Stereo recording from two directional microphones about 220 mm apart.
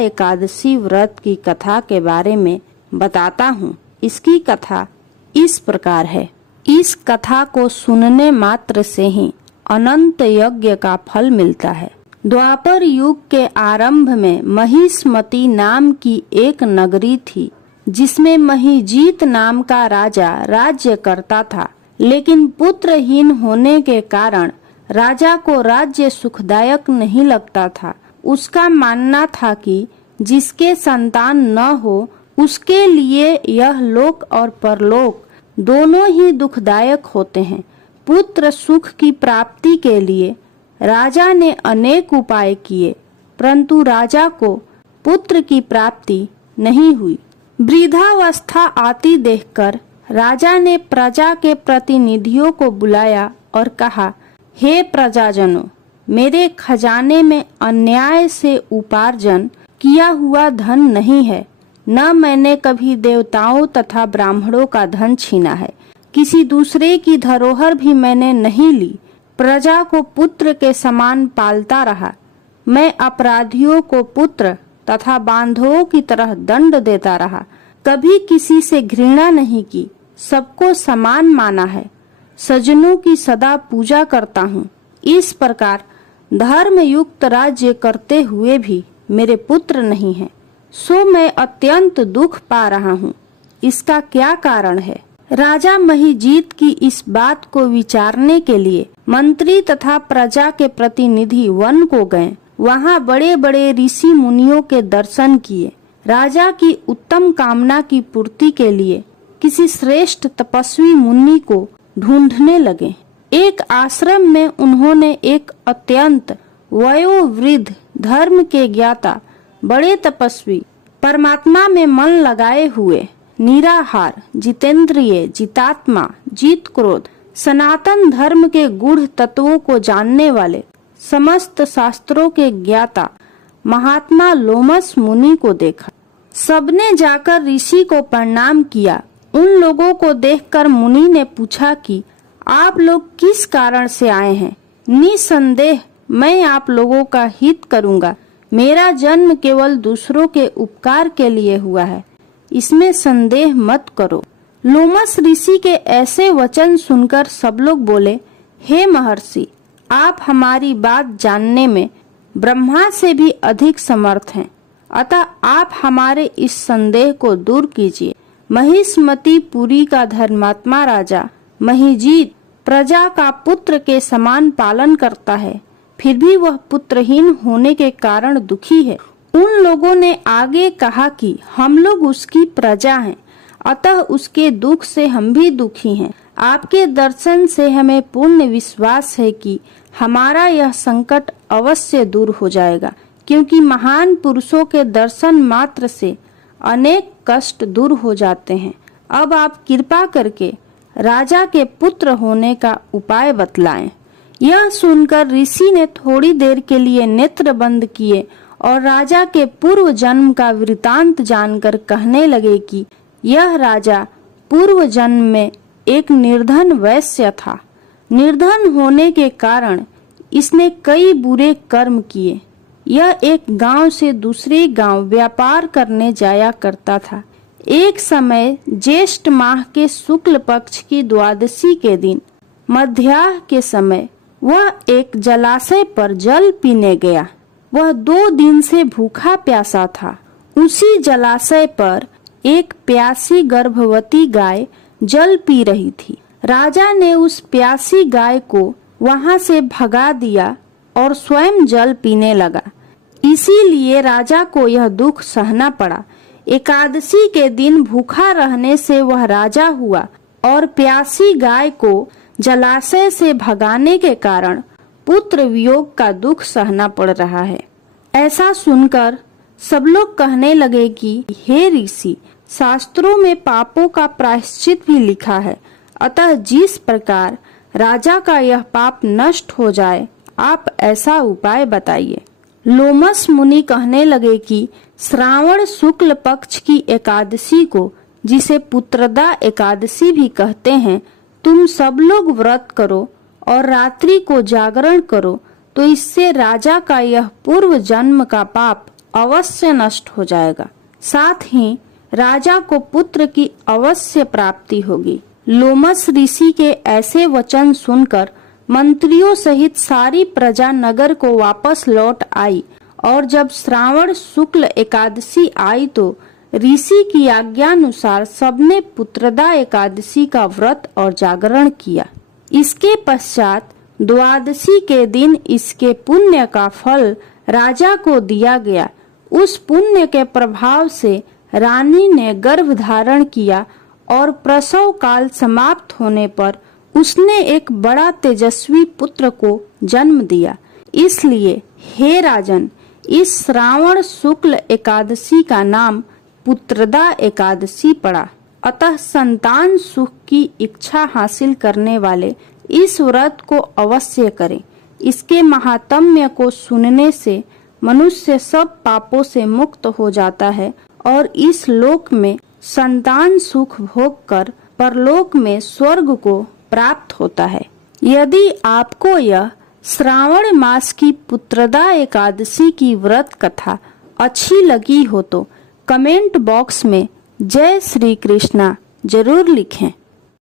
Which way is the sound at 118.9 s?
50° left (ahead or behind).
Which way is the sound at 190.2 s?
50° left (ahead or behind).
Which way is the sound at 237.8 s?
50° left (ahead or behind).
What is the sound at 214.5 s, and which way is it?
A woman's voice, 45° left (ahead or behind).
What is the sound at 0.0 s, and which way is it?
Speech, 50° left (ahead or behind).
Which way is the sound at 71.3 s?
50° left (ahead or behind).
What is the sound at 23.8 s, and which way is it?
A woman's voice, 50° left (ahead or behind).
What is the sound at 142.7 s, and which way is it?
A woman's voice, 50° left (ahead or behind).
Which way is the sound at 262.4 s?
50° left (ahead or behind).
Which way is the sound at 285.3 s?
50° left (ahead or behind).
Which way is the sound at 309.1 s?
45° left (ahead or behind).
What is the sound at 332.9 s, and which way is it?
Speech, 50° left (ahead or behind).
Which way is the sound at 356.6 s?
50° left (ahead or behind).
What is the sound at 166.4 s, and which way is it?
Speech, 50° left (ahead or behind).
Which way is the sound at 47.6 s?
50° left (ahead or behind).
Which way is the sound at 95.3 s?
55° left (ahead or behind).